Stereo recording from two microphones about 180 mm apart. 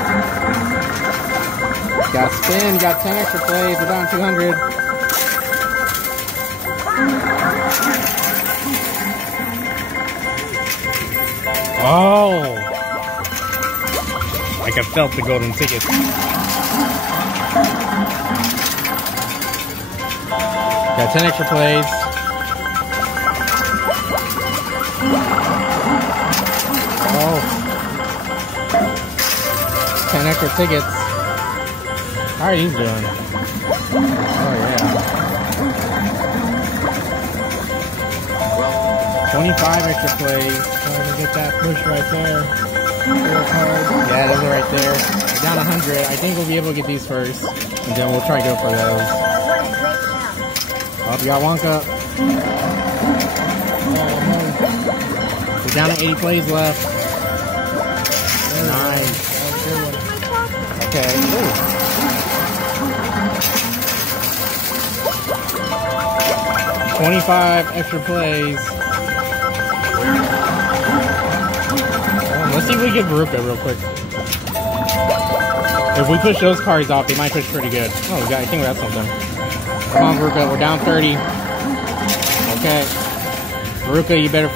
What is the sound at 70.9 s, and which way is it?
Music, 10° left (ahead or behind).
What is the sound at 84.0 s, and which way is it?
Speech, 10° left (ahead or behind).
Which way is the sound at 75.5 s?
5° left (ahead or behind).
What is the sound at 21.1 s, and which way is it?
Speech, centre (ahead or behind).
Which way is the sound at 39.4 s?
20° left (ahead or behind).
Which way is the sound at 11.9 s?
Centre (ahead or behind).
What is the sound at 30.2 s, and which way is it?
Speech, centre (ahead or behind).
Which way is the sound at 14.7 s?
5° left (ahead or behind).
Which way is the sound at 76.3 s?
5° left (ahead or behind).